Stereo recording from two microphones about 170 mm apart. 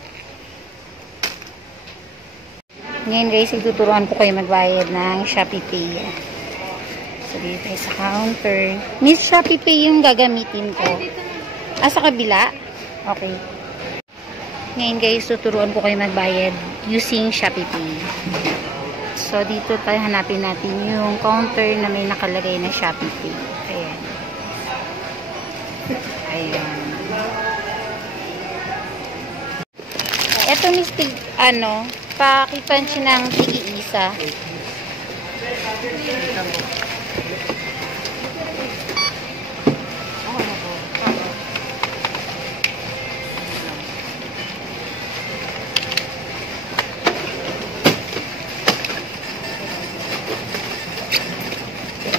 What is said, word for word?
Ngayon guys, ituturuan ko kayo magbayad ng Shopee Pay. So, dito tayo sa counter. Miss, Shopee Pay yung gagamitin ko. Ah, sa kabila? Okay. Ngayon guys, tuturuan ko kayo magbayad using Shopee Pay. So, dito tayo hanapin natin yung counter na may nakalagay na Shopee Pay. Ayan. Ayan. Ito miss, ano, pakipunch ng tigi-isa.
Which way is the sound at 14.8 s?
Centre (ahead or behind).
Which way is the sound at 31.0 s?
15° right (ahead or behind).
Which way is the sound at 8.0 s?
15° right (ahead or behind).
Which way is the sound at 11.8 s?
25° right (ahead or behind).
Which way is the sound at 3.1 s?
10° right (ahead or behind).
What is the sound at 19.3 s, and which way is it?
Speech, 10° right (ahead or behind).